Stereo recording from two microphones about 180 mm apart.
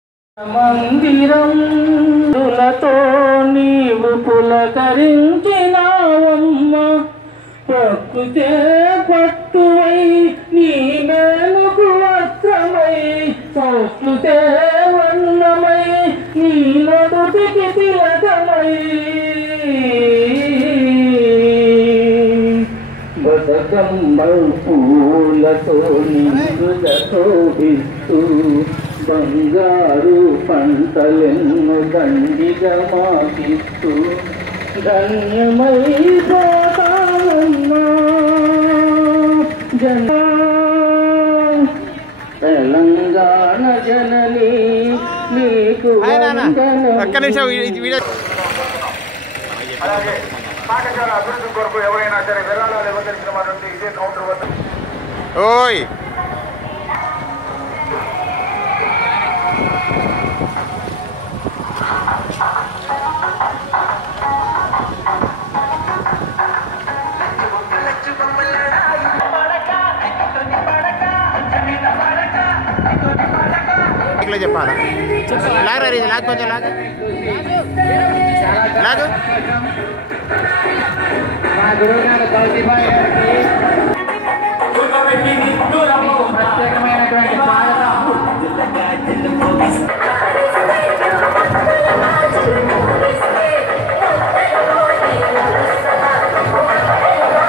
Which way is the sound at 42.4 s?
55° right (ahead or behind).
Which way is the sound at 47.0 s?
5° right (ahead or behind).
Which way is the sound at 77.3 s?
65° left (ahead or behind).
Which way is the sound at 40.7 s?
45° right (ahead or behind).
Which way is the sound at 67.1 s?
50° left (ahead or behind).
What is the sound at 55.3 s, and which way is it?
Speech, 5° left (ahead or behind).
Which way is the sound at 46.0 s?
Centre (ahead or behind).